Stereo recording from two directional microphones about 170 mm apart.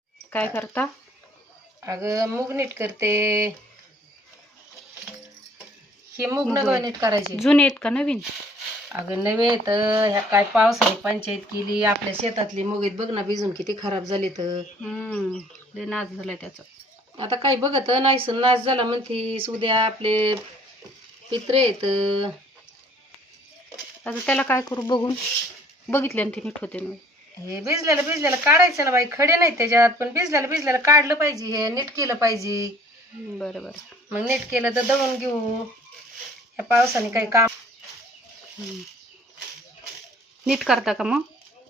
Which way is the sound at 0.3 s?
10° left (ahead or behind).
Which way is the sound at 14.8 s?
10° left (ahead or behind).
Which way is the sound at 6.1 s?
15° right (ahead or behind).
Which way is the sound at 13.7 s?
25° right (ahead or behind).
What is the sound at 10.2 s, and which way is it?
Speech, 5° right (ahead or behind).